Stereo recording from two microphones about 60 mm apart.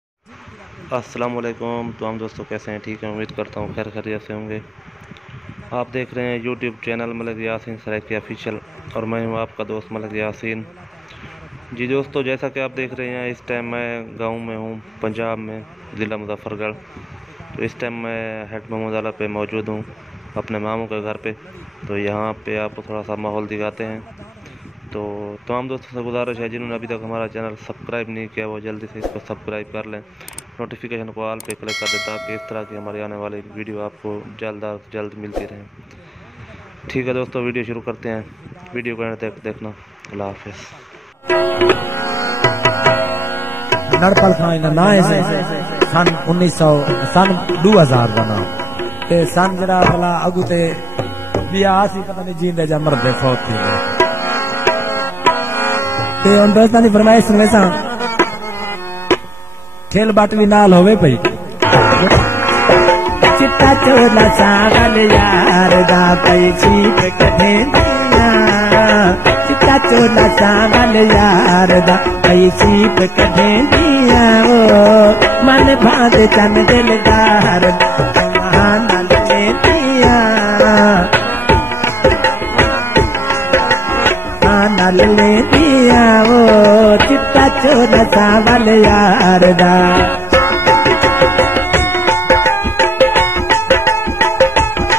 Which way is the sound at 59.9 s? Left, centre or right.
Left.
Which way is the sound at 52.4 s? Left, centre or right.
Left.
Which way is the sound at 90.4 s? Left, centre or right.
Left.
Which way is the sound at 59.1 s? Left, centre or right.
Left.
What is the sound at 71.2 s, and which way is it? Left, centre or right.
Music, left.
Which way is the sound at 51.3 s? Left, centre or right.
Left.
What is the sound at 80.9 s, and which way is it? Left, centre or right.
Music, left.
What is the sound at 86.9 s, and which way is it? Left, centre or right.
Music, left.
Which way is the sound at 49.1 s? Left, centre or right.
Left.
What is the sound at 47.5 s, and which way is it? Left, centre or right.
Music, left.